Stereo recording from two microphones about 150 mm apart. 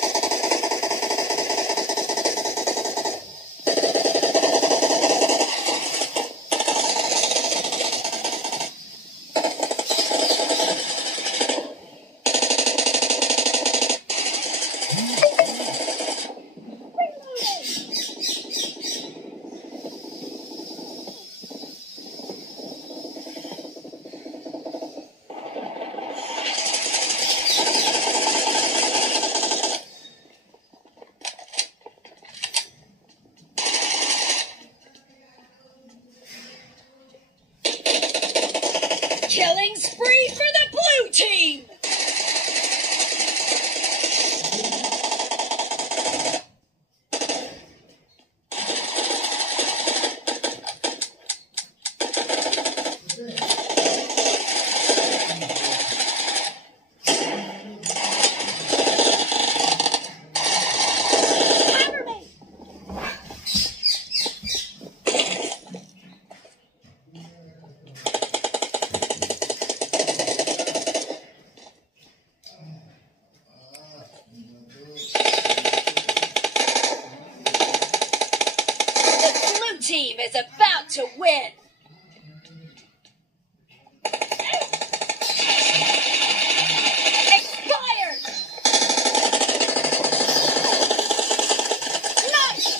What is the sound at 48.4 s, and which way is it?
Sewing machine, 50° right (ahead or behind).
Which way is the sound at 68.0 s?
40° right (ahead or behind).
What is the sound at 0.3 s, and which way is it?
Music, 15° left (ahead or behind).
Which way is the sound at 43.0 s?
50° right (ahead or behind).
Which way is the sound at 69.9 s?
5° right (ahead or behind).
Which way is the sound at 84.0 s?
45° right (ahead or behind).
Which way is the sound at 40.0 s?
50° right (ahead or behind).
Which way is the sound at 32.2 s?
50° right (ahead or behind).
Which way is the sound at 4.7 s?
15° left (ahead or behind).